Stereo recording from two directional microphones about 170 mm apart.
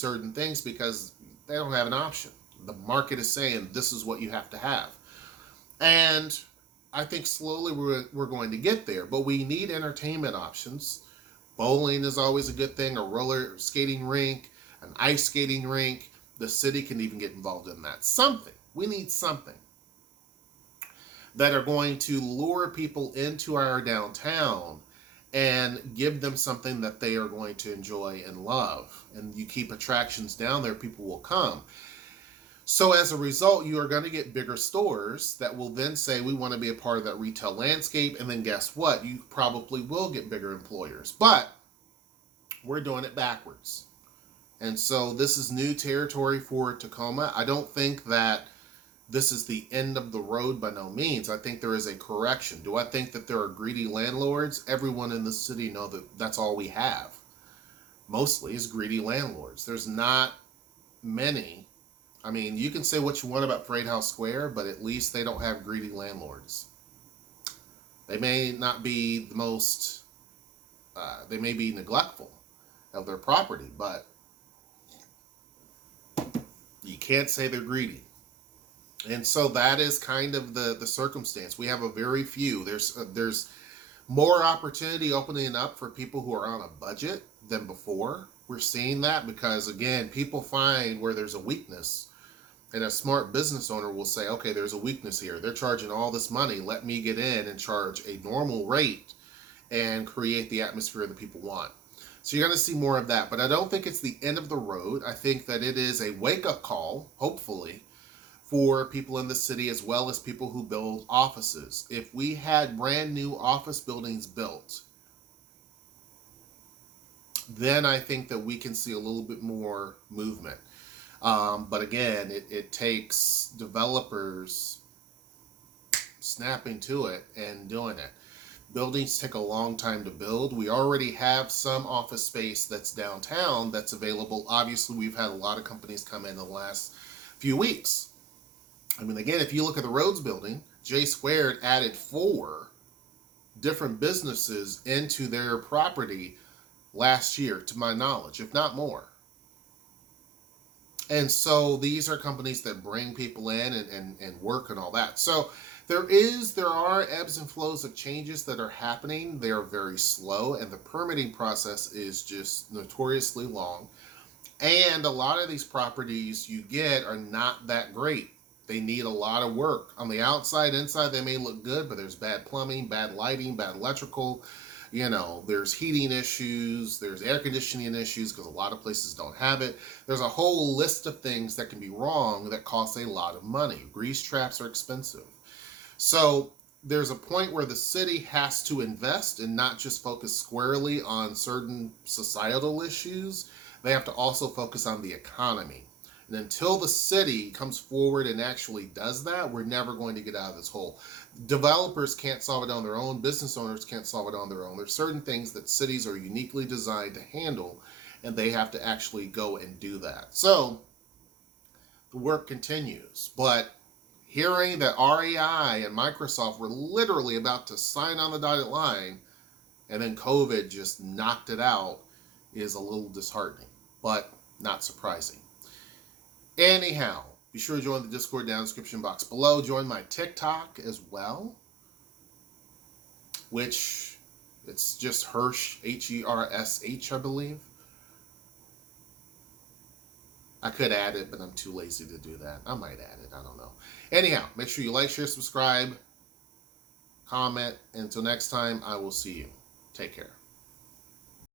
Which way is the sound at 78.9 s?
10° right (ahead or behind).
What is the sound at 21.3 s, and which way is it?
Speech, 15° right (ahead or behind).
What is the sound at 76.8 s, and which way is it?
Speech, 15° right (ahead or behind).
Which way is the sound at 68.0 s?
15° right (ahead or behind).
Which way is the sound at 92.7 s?
15° right (ahead or behind).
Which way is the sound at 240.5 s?
15° right (ahead or behind).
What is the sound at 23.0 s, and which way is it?
Speech, 15° right (ahead or behind).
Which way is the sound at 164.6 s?
15° right (ahead or behind).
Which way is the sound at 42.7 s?
15° right (ahead or behind).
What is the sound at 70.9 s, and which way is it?
Speech, 15° right (ahead or behind).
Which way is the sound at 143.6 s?
15° right (ahead or behind).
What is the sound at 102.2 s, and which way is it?
Speech, 10° right (ahead or behind).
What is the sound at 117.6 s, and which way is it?
Speech, 15° right (ahead or behind).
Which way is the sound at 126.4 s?
15° right (ahead or behind).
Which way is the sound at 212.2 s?
15° right (ahead or behind).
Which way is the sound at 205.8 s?
15° right (ahead or behind).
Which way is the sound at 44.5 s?
15° right (ahead or behind).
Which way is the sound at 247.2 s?
15° right (ahead or behind).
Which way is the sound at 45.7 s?
10° right (ahead or behind).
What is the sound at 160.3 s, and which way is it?
Speech, 15° right (ahead or behind).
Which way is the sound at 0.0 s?
15° right (ahead or behind).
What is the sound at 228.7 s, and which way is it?
Speech, 15° right (ahead or behind).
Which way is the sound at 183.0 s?
20° right (ahead or behind).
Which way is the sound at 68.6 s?
15° right (ahead or behind).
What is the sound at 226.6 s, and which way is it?
Speech, 15° right (ahead or behind).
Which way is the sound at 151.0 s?
15° right (ahead or behind).